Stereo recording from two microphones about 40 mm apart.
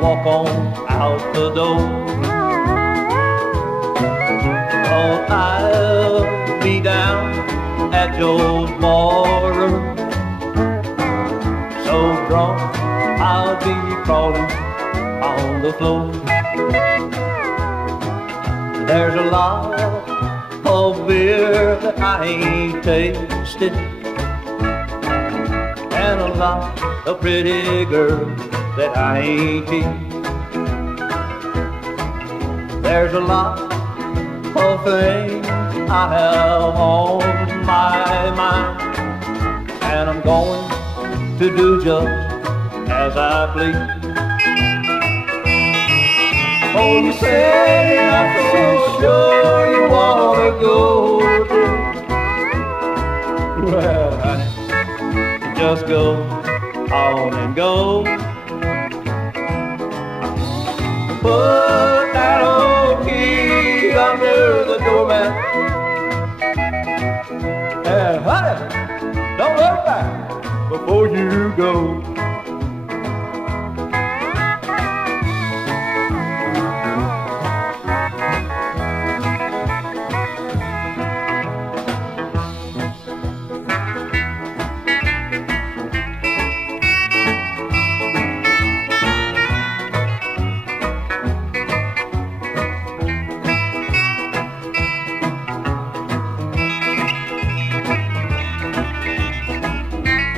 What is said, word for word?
walk on out the door. Oh, I'll be down at Joe's ballroom, so drunk I'll be crawling on the floor. There's a lot of beer that I ain't tasted, and a lot of pretty girls that I ain't seen. There's a lot of things I have on my mind, and I'm going to do just as I please. Oh, you say you're not so sure you wanna go there. Well, honey, just go on and go. Put that old key under the doormat, and honey, don't look back before you go.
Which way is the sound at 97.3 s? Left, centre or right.
Left.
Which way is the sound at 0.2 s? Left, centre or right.
Left.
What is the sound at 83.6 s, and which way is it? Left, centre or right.
Music, centre.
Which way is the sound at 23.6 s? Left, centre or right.
Left.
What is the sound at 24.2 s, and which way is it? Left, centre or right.
Music, left.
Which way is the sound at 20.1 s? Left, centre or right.
Centre.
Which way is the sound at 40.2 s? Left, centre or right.
Centre.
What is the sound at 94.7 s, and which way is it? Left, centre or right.
Music, centre.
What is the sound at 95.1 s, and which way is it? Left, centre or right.
Music, left.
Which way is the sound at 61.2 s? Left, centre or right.
Left.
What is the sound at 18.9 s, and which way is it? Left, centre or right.
Music, centre.